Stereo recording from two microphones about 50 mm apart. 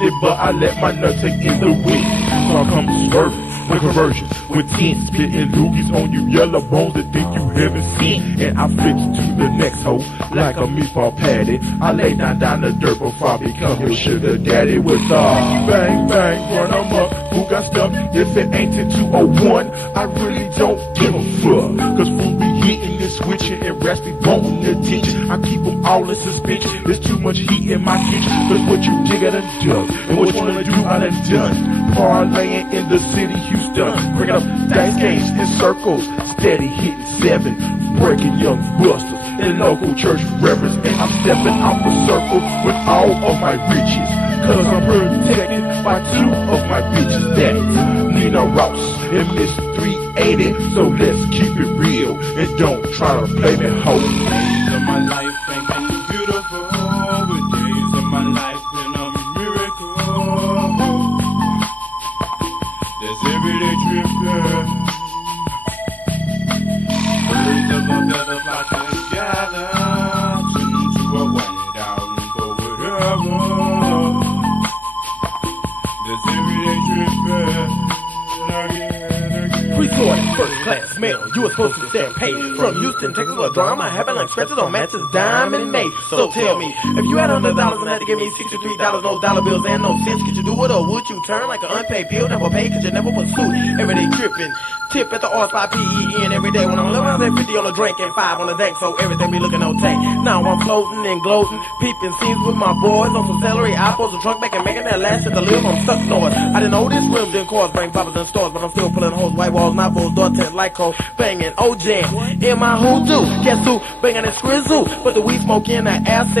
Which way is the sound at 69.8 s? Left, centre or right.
Left.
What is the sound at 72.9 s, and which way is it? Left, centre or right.
Music, left.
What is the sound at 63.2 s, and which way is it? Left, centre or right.
Music, left.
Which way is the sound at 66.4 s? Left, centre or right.
Left.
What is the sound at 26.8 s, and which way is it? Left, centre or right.
Music, left.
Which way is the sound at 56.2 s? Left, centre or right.
Left.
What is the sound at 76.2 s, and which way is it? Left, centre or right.
Music, left.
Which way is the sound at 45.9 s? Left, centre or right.
Left.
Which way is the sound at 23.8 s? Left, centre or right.
Left.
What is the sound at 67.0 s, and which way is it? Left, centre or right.
Music, left.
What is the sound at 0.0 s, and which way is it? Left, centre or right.
Speech, left.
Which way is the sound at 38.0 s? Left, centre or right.
Left.